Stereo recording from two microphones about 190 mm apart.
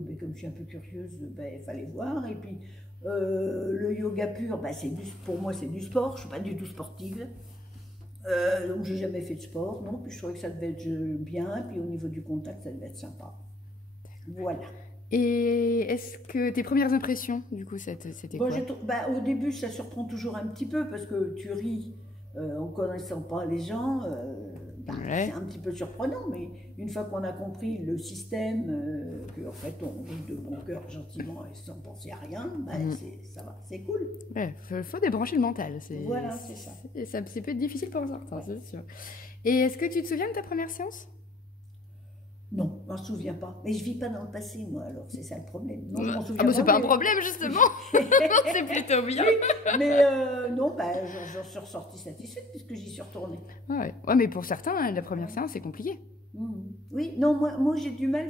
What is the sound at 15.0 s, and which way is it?
Speech, 45° left (ahead or behind).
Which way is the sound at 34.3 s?
45° left (ahead or behind).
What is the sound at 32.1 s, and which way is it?
Speech, centre (ahead or behind).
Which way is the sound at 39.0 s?
45° left (ahead or behind).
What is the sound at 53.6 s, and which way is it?
Speech, 45° left (ahead or behind).